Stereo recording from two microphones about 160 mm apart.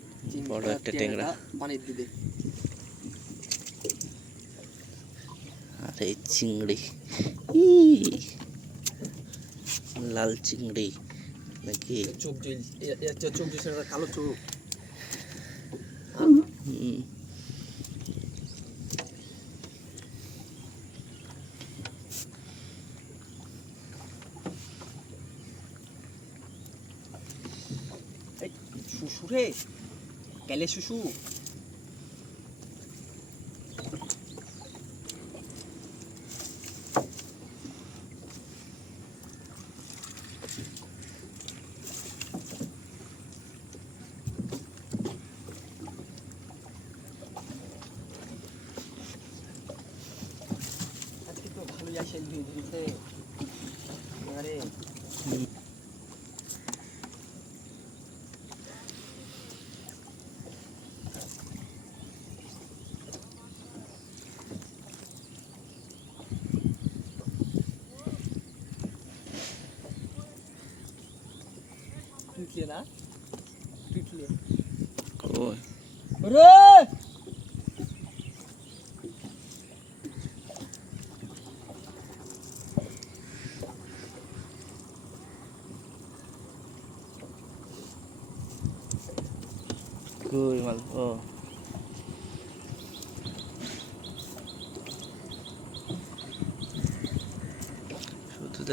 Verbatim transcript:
বড় একটা ট্যাংরা পানির দিকে। আর এই চিংড়ি, লাল চিংড়ি নাকি চোখ চোখ কালো চোখ। শুশু রে, কেলে শুশু। আজকে তো ভালোই আসে দিতে আরে। पिटले ना पिटले ओए अरे कोई माल ओ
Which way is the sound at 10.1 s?
5° right (ahead or behind).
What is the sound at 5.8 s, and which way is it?
Speech, 5° right (ahead or behind).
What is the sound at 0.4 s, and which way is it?
Speech, 5° right (ahead or behind).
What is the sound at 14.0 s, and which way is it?
Speech, 5° right (ahead or behind).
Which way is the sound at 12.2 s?
25° right (ahead or behind).